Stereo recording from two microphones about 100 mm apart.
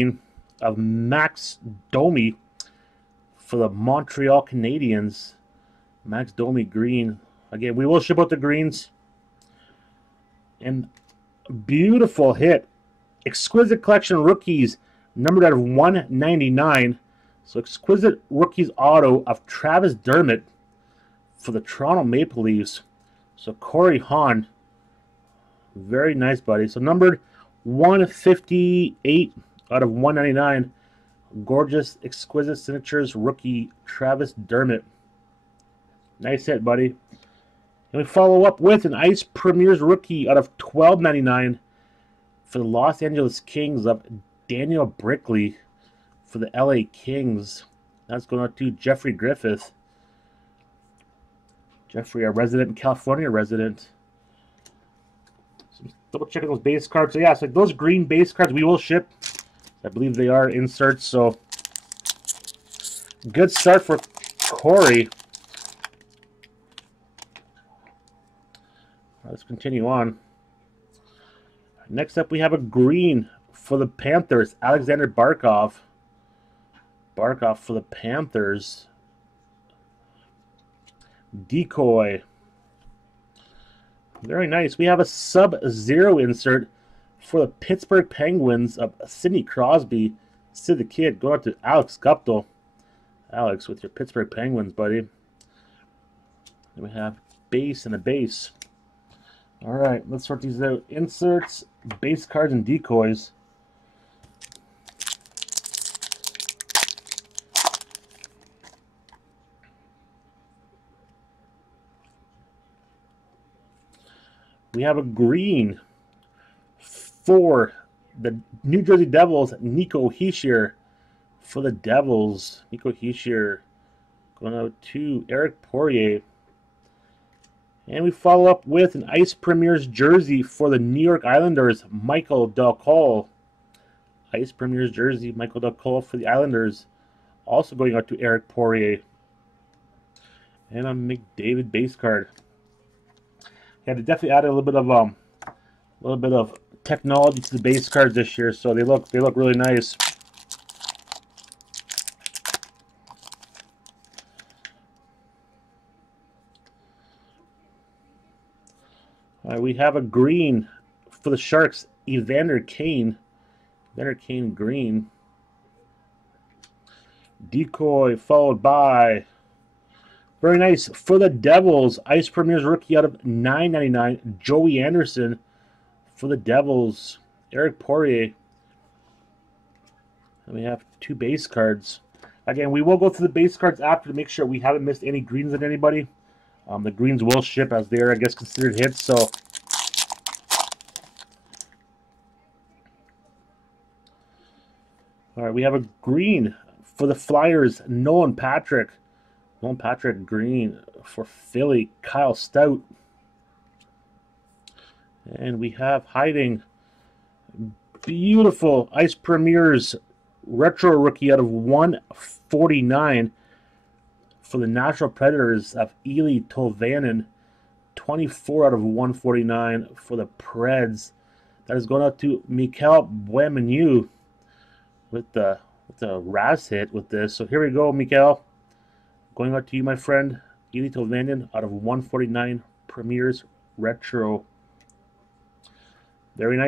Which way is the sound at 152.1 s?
Centre (ahead or behind).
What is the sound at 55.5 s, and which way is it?
Speech, 5° left (ahead or behind).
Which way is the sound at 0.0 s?
Centre (ahead or behind).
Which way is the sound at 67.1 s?
25° right (ahead or behind).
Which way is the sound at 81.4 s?
5° left (ahead or behind).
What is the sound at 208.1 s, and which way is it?
Speech, 10° left (ahead or behind).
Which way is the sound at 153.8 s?
30° right (ahead or behind).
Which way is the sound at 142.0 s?
10° left (ahead or behind).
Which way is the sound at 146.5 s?
5° left (ahead or behind).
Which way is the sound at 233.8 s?
15° left (ahead or behind).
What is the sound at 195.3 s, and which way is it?
Speech, 10° left (ahead or behind).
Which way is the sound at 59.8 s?
Centre (ahead or behind).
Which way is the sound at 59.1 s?
35° right (ahead or behind).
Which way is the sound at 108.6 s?
35° right (ahead or behind).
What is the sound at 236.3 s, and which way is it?
Speech, centre (ahead or behind).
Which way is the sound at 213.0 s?
Centre (ahead or behind).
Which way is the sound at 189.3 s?
Centre (ahead or behind).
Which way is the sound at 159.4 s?
5° left (ahead or behind).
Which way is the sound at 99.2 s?
20° left (ahead or behind).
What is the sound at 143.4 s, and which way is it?
A man's voice, 10° left (ahead or behind).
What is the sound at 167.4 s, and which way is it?
Speech, centre (ahead or behind).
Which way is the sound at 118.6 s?
Centre (ahead or behind).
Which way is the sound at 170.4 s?
15° left (ahead or behind).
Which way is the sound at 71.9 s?
5° left (ahead or behind).